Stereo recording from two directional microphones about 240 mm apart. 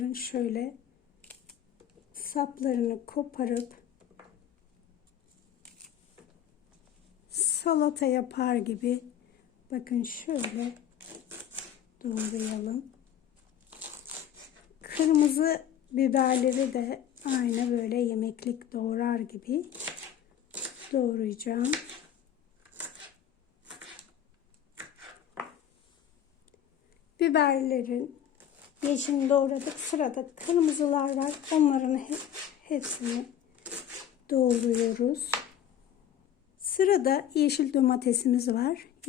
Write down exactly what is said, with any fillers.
Şöyle saplarını koparıp salata yapar gibi bakın şöyle doğrayalım. Kırmızı biberleri de aynı böyle yemeklik doğrar gibi doğrayacağım. Biberlerin yeşilini doğradık. Sırada kırmızılar var. Onların hepsini doğruyoruz. Sırada yeşil domatesimiz var.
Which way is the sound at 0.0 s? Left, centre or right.
Left.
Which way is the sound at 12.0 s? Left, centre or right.
Left.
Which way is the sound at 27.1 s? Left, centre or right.
Left.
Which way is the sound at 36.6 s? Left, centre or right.
Left.